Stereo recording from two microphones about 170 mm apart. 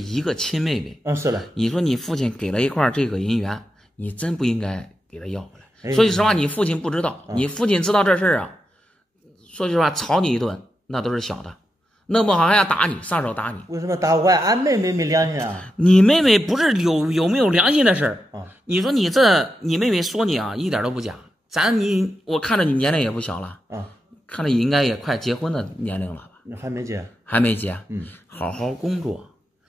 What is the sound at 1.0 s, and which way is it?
Speech, 15° right (ahead or behind).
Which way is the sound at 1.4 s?
Centre (ahead or behind).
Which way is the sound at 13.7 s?
20° right (ahead or behind).